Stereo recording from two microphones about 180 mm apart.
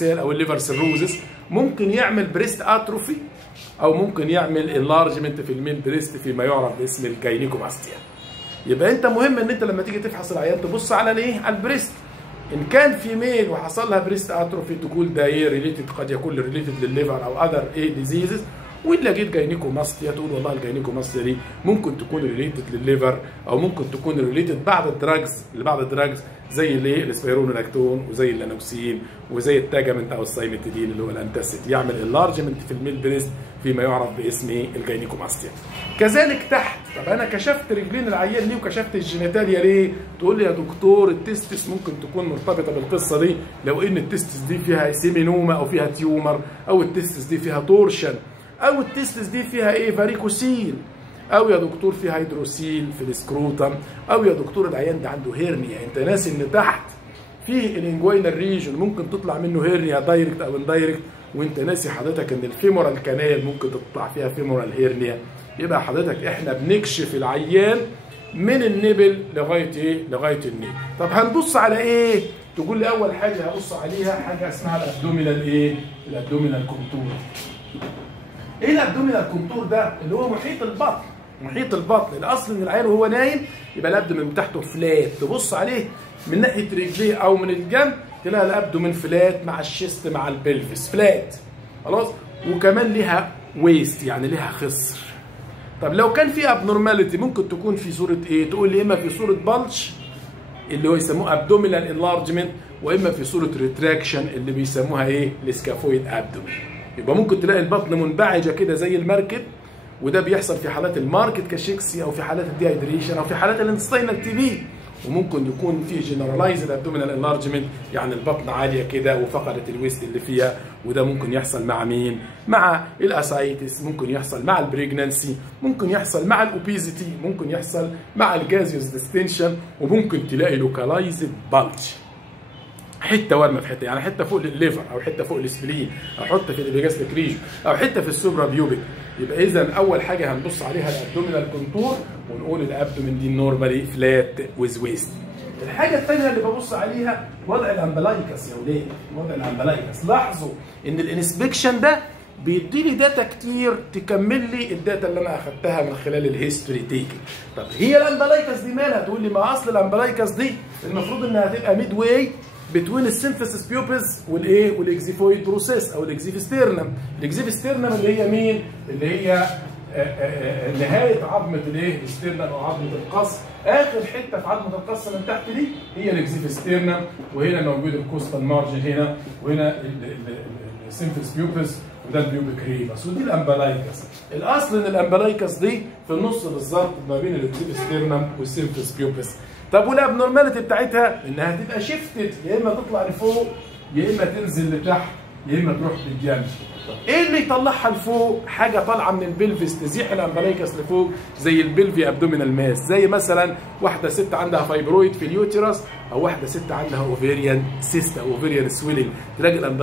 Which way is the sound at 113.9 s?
5° right (ahead or behind).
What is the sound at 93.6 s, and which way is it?
Speech, 5° right (ahead or behind).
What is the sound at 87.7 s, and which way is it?
A man's voice, 10° right (ahead or behind).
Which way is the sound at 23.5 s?
5° right (ahead or behind).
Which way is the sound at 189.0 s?
Centre (ahead or behind).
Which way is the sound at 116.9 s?
Centre (ahead or behind).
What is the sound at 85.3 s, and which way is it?
A man's voice, centre (ahead or behind).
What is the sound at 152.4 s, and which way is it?
A man's voice, 25° right (ahead or behind).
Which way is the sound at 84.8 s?
10° right (ahead or behind).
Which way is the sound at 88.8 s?
Centre (ahead or behind).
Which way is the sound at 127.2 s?
10° left (ahead or behind).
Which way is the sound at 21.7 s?
10° right (ahead or behind).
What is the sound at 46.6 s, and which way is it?
A man's voice, 10° left (ahead or behind).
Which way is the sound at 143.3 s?
Centre (ahead or behind).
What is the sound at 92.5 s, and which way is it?
A man's voice, 10° left (ahead or behind).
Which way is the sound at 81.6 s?
10° right (ahead or behind).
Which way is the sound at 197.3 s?
15° left (ahead or behind).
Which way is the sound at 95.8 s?
5° right (ahead or behind).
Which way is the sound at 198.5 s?
Centre (ahead or behind).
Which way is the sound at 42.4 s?
10° right (ahead or behind).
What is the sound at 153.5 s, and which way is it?
Speech, 10° right (ahead or behind).